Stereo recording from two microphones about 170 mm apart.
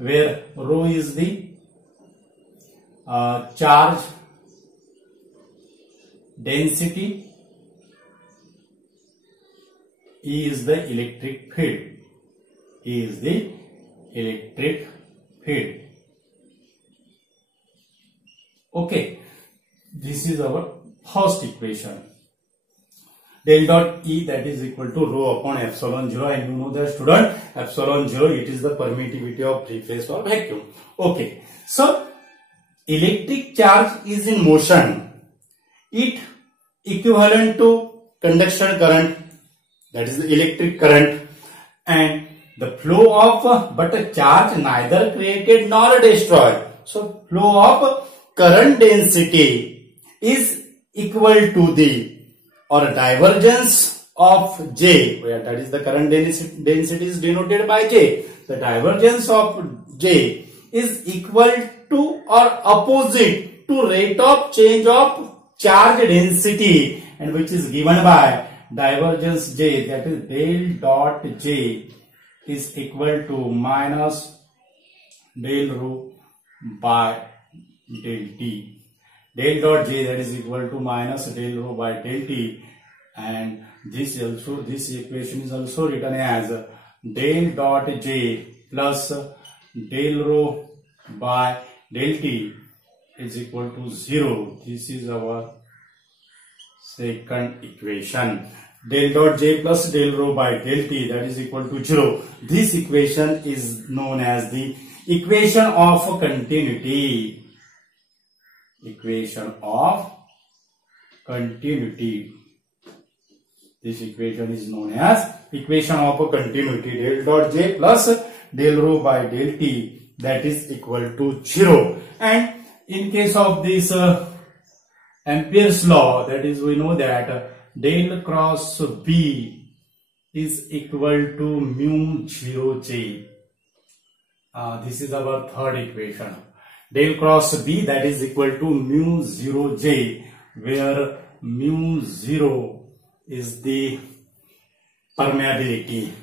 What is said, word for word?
where rho is the uh, charge density, E is the electric field. E is the electric field. Okay, this is our first equation. Del dot E, that is equal to rho upon epsilon zero, and you know that student, epsilon zero, it is the permittivity of free space or vacuum. Okay, so electric charge is in motion. It equivalent to conduction current, that is the electric current, and the flow of but a charge neither created nor destroyed. So flow of current density is equal to the or divergence of J, where that is the current density, density is denoted by J. The divergence of J is equal to or opposite to rate of change of charge density, and which is given by divergence J, that is del dot J is equal to minus del rho by del T. Del dot J, that is equal to minus del rho by del T, and this also this equation is also written as del dot J plus del rho by del T is equal to zero. This is our second equation. Del dot J plus del rho by del T, that is equal to zero. This equation is known as the equation of continuity. Equation of continuity. This equation is known as equation of continuity. Del dot J plus del rho by del T, that is equal to zero. And in case of this uh, Ampere's law, that is, we know that uh, del cross B is equal to mu zero J. Uh, this is our third equation. Del cross B, that is equal to mu zero J, where mu zero is the permeability.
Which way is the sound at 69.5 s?
15° right (ahead or behind).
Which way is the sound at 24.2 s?
20° right (ahead or behind).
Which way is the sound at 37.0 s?
25° right (ahead or behind).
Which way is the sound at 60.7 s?
25° right (ahead or behind).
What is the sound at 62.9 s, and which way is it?
Speech, 25° right (ahead or behind).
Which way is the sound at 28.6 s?
20° right (ahead or behind).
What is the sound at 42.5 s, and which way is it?
Speech, 25° right (ahead or behind).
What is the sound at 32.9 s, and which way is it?
Speech, 25° right (ahead or behind).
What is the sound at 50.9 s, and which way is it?
A man's voice, 20° right (ahead or behind).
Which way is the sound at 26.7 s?
25° right (ahead or behind).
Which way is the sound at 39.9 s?
25° right (ahead or behind).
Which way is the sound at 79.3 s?
20° right (ahead or behind).